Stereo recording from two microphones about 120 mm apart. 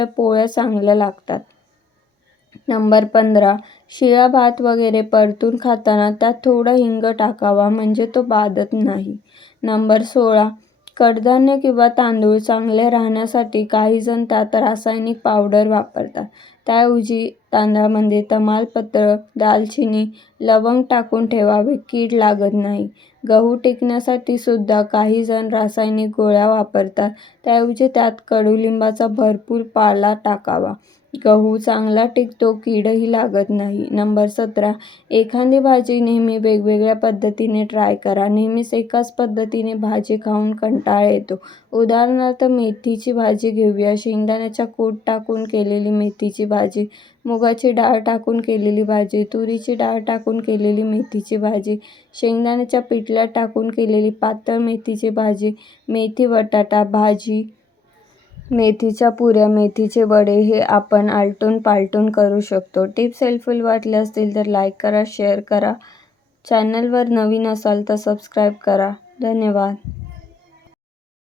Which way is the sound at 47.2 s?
25° left (ahead or behind).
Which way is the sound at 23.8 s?
40° left (ahead or behind).